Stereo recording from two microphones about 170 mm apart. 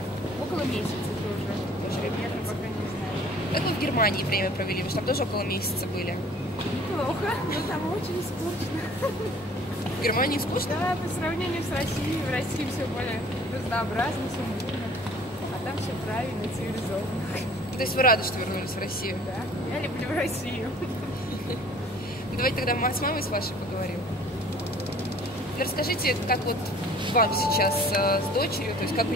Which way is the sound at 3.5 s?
60° left (ahead or behind).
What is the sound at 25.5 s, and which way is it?
Speech, 60° left (ahead or behind).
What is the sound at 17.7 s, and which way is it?
Speech, 60° left (ahead or behind).